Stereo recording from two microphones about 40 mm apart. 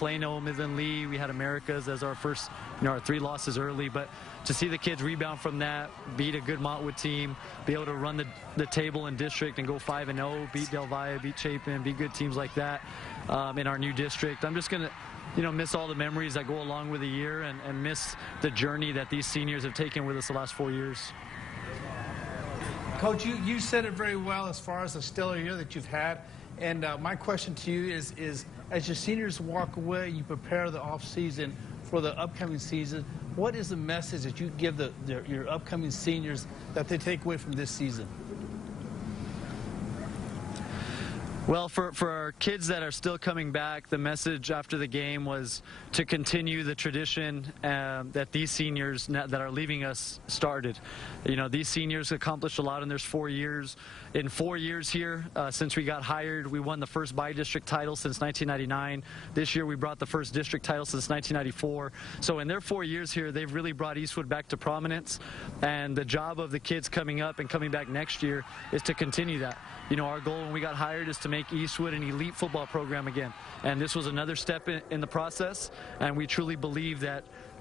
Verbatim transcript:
Plano, Midland Lee, we had Americas as our first, you know, our three losses early. But to see the kids rebound from that, beat a good Montwood team, be able to run the, the table in district and go five and oh, beat Del Valle, beat Chapin, beat good teams like that um, in our new district. I'm just going to, you know, miss all the memories that go along with the year and, and miss the journey that these seniors have taken with us the last four years. Coach, you, you said it very well as far as the stellar year that you've had. And uh, my question to you is, is, as your seniors walk away, you prepare the off-season for the upcoming season, what is the message that you give the, the, your upcoming seniors that they take away from this season? Well, for, for our kids that are still coming back, the message after the game was to continue the tradition um, that these seniors that are leaving us started. You know, these seniors accomplished a lot in their four years. In four years here, uh, since we got hired, we won the first bi-district title since nineteen ninety-nine. This year, we brought the first district title since nineteen ninety-four. So in their four years here, they've really brought Eastwood back to prominence. And the job of the kids coming up and coming back next year is to continue that. You know, our goal when we got hired is to make Eastwood an elite football program again. And this was another step in, in the process. And we truly believe that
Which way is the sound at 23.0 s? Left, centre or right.
Centre.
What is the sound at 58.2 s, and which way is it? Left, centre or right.
Speech, centre.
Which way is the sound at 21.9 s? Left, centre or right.
Centre.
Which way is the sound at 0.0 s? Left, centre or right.
Centre.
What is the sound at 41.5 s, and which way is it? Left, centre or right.
Speech, centre.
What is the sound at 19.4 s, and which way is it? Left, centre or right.
A man's voice, centre.